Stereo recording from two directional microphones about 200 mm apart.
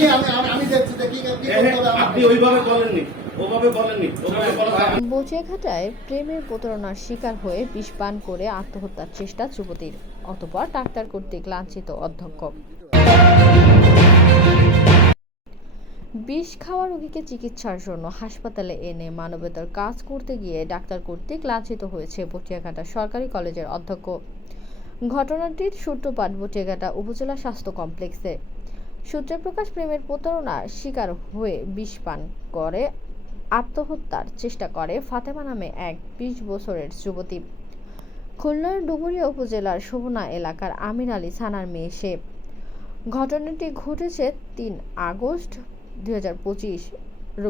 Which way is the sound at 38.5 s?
5° right (ahead or behind).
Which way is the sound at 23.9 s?
30° left (ahead or behind).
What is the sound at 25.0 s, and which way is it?
A woman's voice, 5° left (ahead or behind).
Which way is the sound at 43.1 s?
5° left (ahead or behind).